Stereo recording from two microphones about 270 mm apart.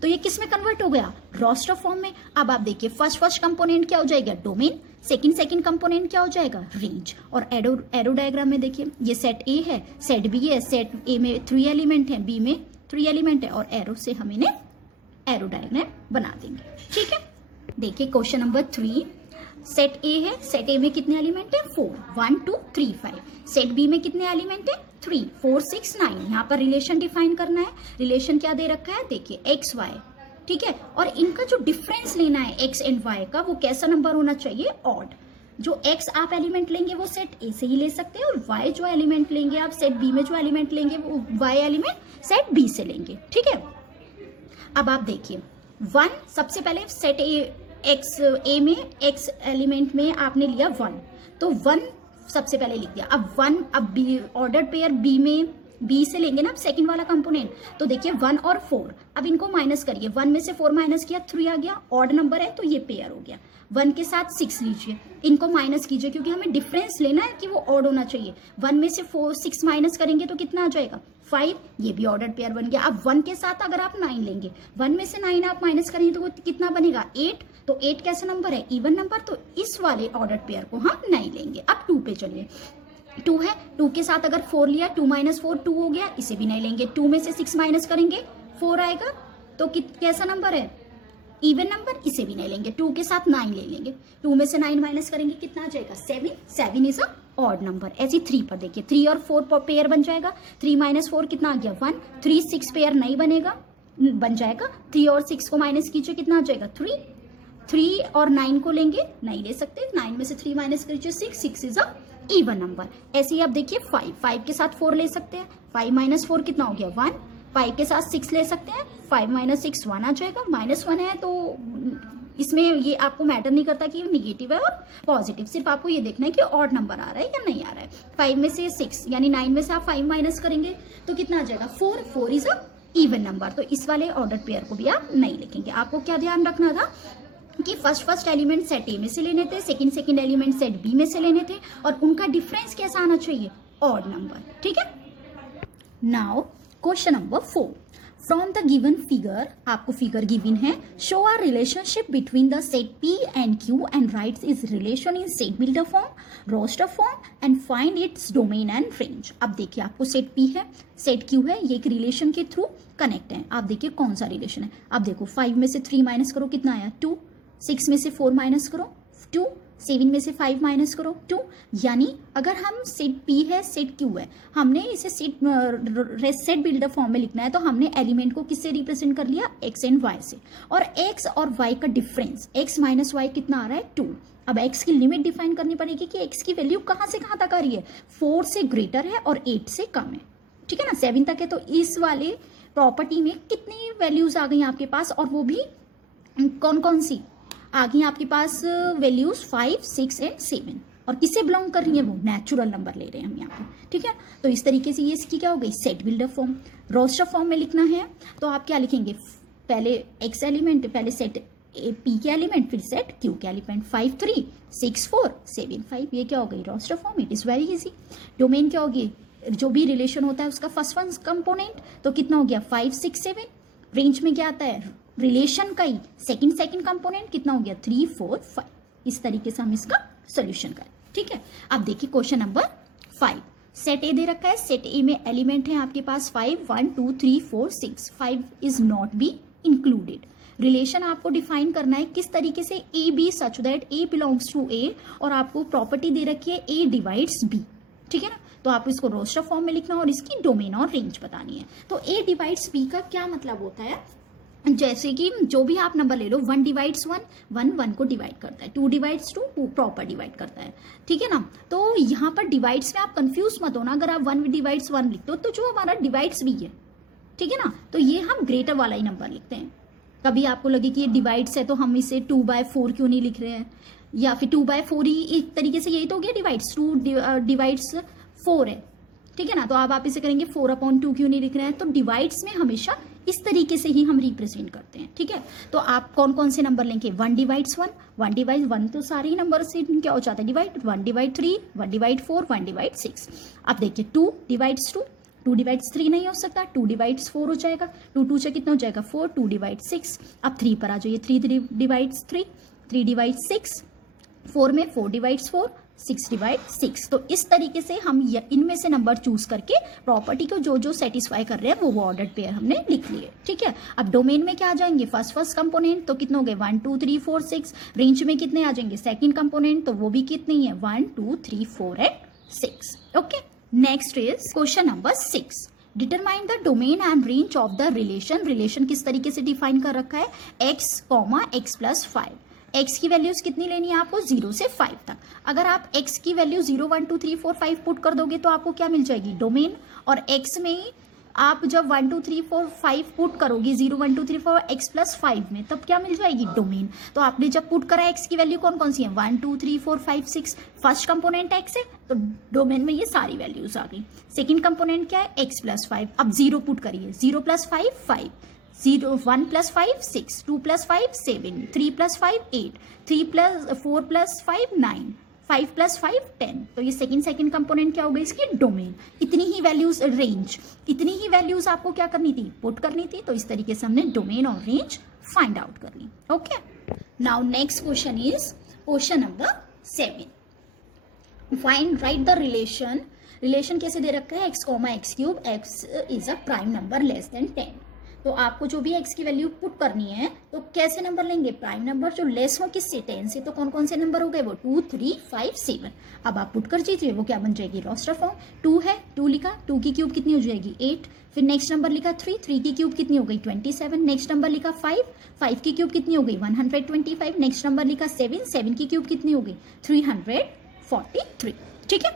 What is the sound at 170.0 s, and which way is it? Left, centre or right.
A woman's voice, centre.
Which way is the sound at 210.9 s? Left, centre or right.
Right.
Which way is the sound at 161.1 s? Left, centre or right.
Centre.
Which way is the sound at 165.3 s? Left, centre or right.
Centre.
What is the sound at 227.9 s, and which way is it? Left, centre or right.
A woman's voice, right.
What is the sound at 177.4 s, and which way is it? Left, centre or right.
A woman's voice, centre.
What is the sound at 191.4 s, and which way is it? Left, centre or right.
A child's voice, centre.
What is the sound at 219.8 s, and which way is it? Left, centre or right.
A woman's voice, centre.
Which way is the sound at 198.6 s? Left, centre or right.
Centre.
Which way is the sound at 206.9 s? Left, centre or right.
Centre.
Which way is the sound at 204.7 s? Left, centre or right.
Right.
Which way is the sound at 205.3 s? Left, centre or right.
Centre.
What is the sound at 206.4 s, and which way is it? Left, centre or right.
A woman's voice, right.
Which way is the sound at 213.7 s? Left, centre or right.
Centre.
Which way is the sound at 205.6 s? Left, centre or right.
Right.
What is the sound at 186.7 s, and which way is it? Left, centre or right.
A child's voice, centre.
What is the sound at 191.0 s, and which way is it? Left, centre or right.
A woman's voice, right.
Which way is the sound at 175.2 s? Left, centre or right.
Centre.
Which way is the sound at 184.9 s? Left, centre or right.
Centre.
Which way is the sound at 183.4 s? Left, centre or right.
Centre.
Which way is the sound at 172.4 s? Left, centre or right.
Centre.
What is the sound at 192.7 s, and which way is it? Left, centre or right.
A child's voice, centre.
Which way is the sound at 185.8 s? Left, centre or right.
Right.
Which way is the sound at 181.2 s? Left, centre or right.
Centre.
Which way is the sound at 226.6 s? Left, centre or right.
Centre.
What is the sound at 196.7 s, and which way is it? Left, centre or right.
A child's voice, centre.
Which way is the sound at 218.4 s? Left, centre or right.
Centre.